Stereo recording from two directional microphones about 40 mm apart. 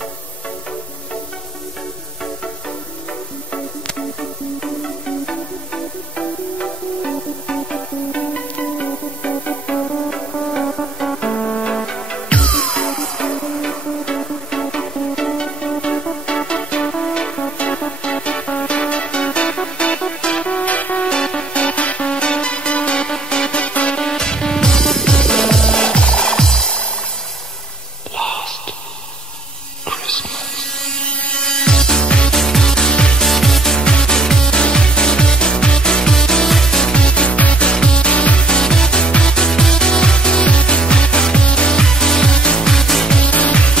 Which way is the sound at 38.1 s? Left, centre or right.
Left.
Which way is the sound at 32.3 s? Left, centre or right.
Centre.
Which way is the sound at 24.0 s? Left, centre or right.
Left.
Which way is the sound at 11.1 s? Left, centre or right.
Left.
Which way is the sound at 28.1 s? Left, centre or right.
Centre.